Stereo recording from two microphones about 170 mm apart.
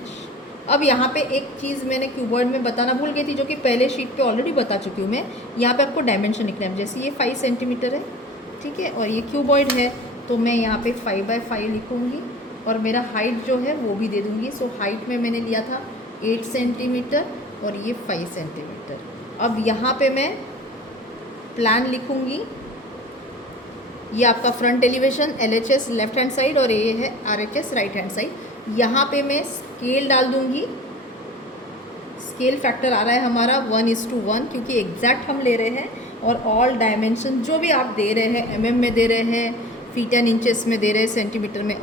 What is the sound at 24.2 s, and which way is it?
A woman's voice, 45° left (ahead or behind).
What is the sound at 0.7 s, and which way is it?
A woman's voice, 40° left (ahead or behind).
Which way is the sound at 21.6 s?
40° left (ahead or behind).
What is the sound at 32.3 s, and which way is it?
A woman's voice, 45° left (ahead or behind).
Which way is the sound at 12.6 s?
45° left (ahead or behind).